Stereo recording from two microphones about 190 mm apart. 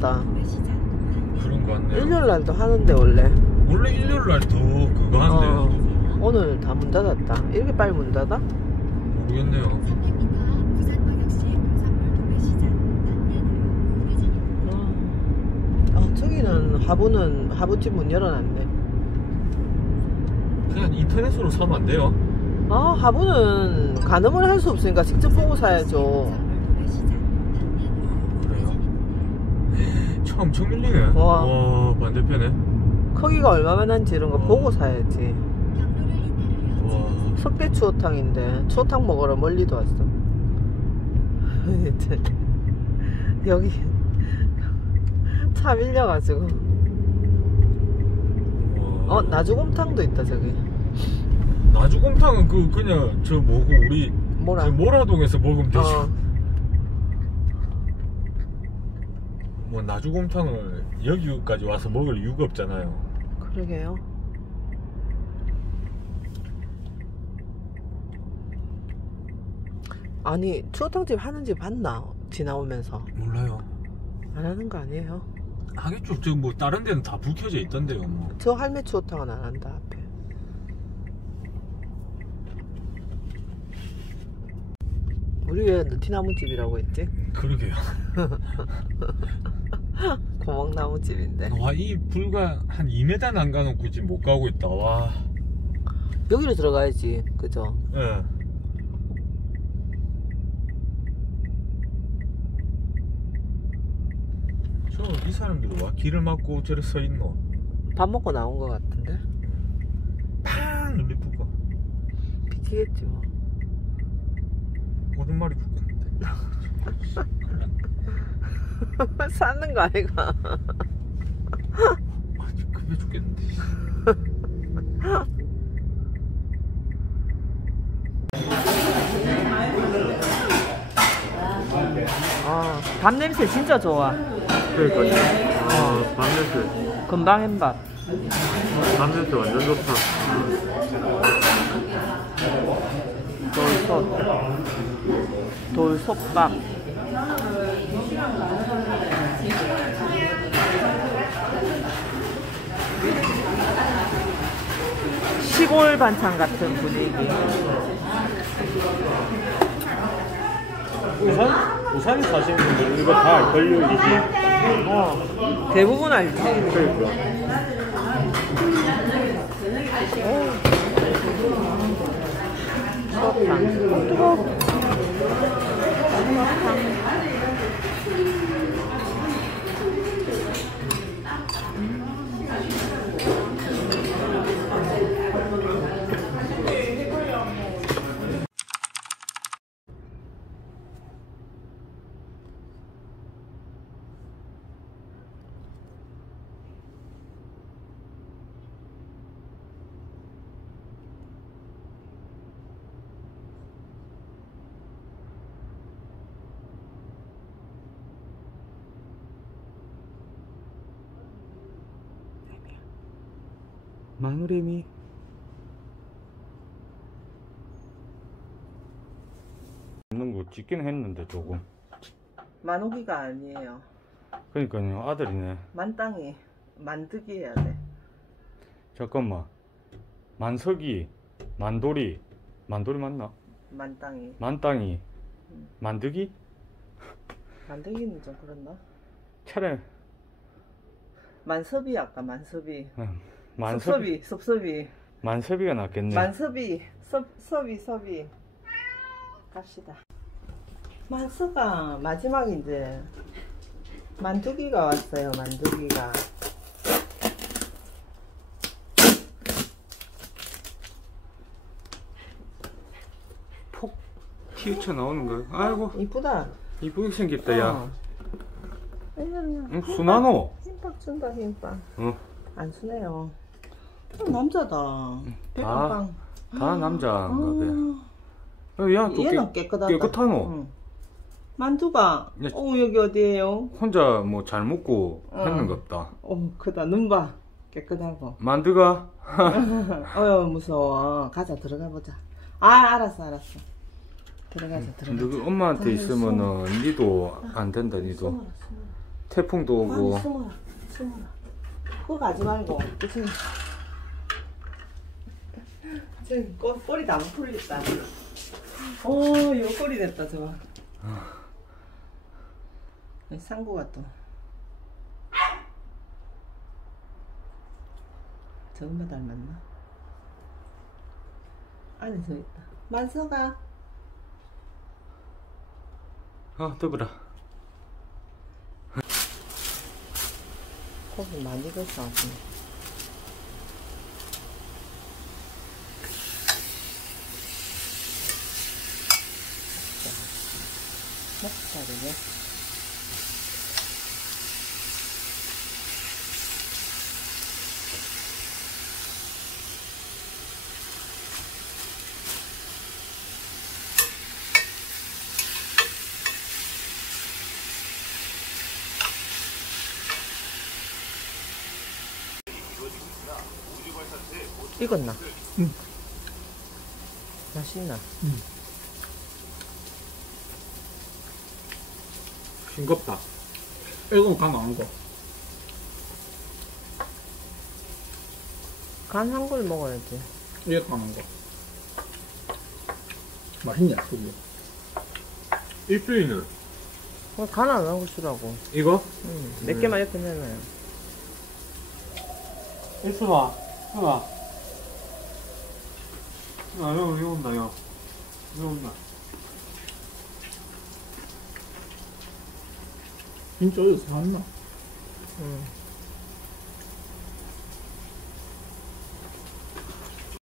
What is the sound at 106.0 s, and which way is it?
Speech, 65° right (ahead or behind).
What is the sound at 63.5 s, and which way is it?
Speech, 5° left (ahead or behind).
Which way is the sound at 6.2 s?
25° left (ahead or behind).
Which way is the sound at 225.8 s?
10° right (ahead or behind).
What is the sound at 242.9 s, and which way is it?
A man's voice, centre (ahead or behind).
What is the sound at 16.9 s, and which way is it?
Speech, 35° left (ahead or behind).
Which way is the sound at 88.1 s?
15° left (ahead or behind).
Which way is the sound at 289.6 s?
25° left (ahead or behind).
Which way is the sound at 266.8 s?
10° left (ahead or behind).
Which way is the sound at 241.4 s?
20° right (ahead or behind).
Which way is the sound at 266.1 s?
25° left (ahead or behind).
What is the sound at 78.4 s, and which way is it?
Speech, 15° left (ahead or behind).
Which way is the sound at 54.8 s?
65° right (ahead or behind).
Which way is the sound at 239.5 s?
Centre (ahead or behind).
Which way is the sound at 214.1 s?
30° right (ahead or behind).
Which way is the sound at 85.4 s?
10° left (ahead or behind).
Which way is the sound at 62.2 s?
75° right (ahead or behind).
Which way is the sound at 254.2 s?
20° left (ahead or behind).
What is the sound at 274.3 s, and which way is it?
Speech, 20° left (ahead or behind).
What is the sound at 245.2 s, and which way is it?
Speech, centre (ahead or behind).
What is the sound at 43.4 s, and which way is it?
Speech, 15° left (ahead or behind).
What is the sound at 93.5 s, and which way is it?
Speech, 60° right (ahead or behind).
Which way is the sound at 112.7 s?
10° left (ahead or behind).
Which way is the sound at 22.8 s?
25° left (ahead or behind).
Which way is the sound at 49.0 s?
20° left (ahead or behind).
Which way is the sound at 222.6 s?
10° right (ahead or behind).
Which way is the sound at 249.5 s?
10° right (ahead or behind).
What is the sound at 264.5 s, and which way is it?
Speech, 5° left (ahead or behind).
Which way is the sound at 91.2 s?
20° left (ahead or behind).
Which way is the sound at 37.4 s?
15° left (ahead or behind).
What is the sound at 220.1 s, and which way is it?
Speech, 5° right (ahead or behind).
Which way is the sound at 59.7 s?
70° right (ahead or behind).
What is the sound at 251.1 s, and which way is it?
Speech, 35° left (ahead or behind).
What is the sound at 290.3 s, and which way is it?
Speech, 30° left (ahead or behind).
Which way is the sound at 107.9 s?
10° left (ahead or behind).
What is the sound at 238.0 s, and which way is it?
Speech, 15° right (ahead or behind).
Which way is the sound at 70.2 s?
20° left (ahead or behind).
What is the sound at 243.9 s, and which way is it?
Speech, 20° right (ahead or behind).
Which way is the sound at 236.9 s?
5° left (ahead or behind).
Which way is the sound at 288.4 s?
10° left (ahead or behind).